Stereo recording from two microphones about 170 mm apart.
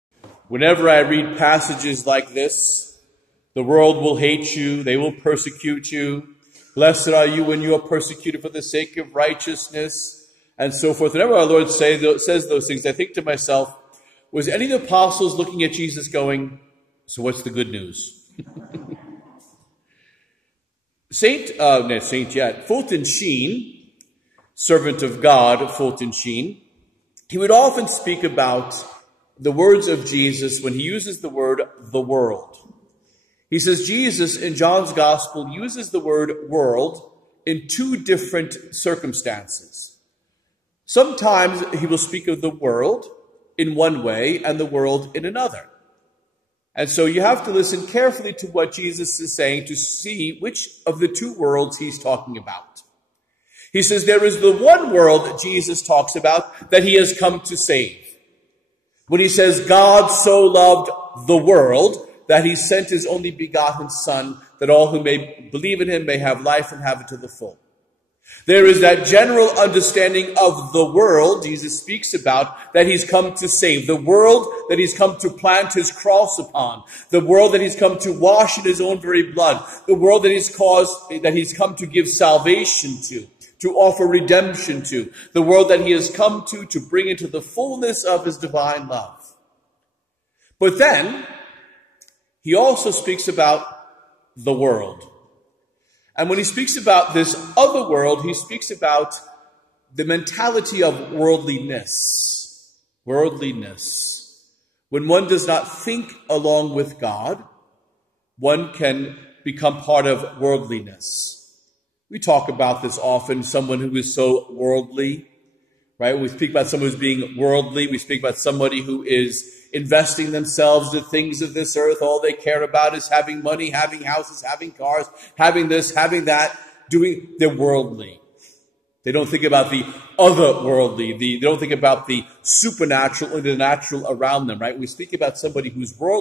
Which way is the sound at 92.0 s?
10° left (ahead or behind).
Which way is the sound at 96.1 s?
15° left (ahead or behind).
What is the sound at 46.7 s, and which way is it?
A man's voice, 10° left (ahead or behind).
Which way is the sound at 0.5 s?
5° left (ahead or behind).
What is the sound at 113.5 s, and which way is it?
A man's voice, 5° left (ahead or behind).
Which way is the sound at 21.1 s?
10° left (ahead or behind).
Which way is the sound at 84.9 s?
5° left (ahead or behind).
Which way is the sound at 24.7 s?
10° left (ahead or behind).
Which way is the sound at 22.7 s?
15° left (ahead or behind).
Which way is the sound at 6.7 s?
15° left (ahead or behind).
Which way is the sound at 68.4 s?
10° left (ahead or behind).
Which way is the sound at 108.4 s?
15° left (ahead or behind).